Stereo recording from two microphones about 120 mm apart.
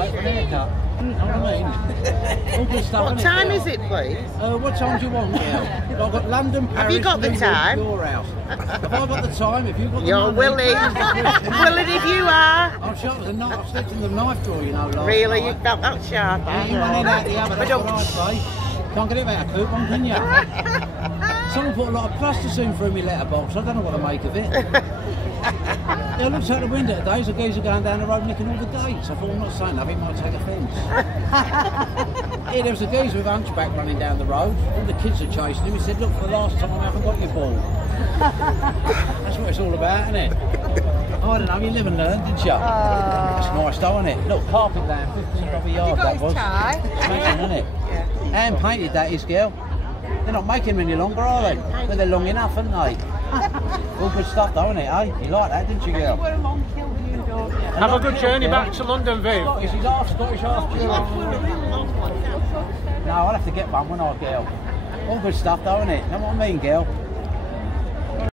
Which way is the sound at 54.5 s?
30° right (ahead or behind).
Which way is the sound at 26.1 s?
40° right (ahead or behind).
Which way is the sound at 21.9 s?
40° right (ahead or behind).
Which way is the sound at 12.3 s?
20° right (ahead or behind).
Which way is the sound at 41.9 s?
65° right (ahead or behind).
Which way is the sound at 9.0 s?
40° right (ahead or behind).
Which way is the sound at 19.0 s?
35° right (ahead or behind).